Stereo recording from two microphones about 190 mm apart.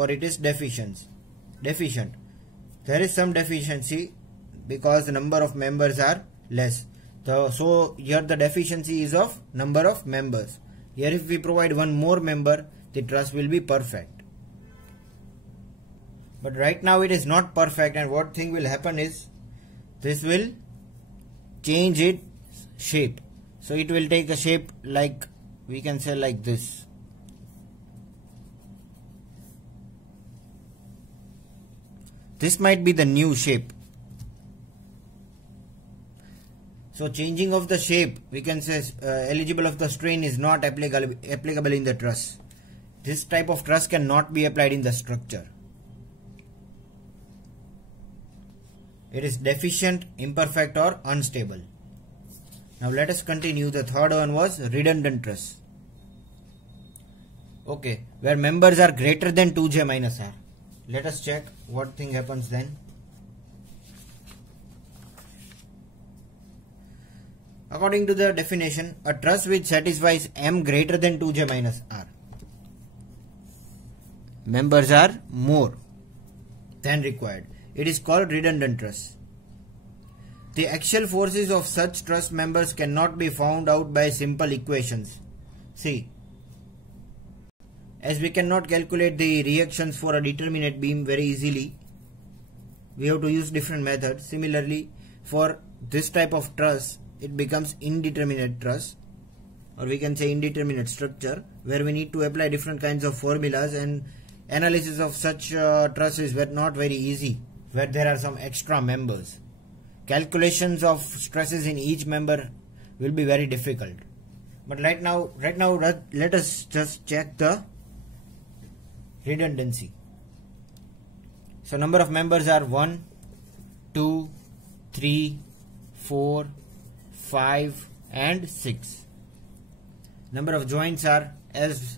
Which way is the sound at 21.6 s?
40° right (ahead or behind).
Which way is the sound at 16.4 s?
40° right (ahead or behind).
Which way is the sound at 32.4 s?
50° right (ahead or behind).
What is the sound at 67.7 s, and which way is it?
Speech, 50° right (ahead or behind).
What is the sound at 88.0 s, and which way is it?
A man's voice, 45° right (ahead or behind).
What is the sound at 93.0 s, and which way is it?
A man's voice, 45° right (ahead or behind).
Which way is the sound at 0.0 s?
40° right (ahead or behind).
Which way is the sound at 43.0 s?
40° right (ahead or behind).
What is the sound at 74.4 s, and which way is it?
Speech, 55° right (ahead or behind).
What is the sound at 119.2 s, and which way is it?
A man's voice, 35° right (ahead or behind).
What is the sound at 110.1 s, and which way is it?
A man's voice, 45° right (ahead or behind).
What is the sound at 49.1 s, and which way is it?
Speech, 40° right (ahead or behind).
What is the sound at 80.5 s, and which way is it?
A man's voice, 50° right (ahead or behind).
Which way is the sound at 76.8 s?
50° right (ahead or behind).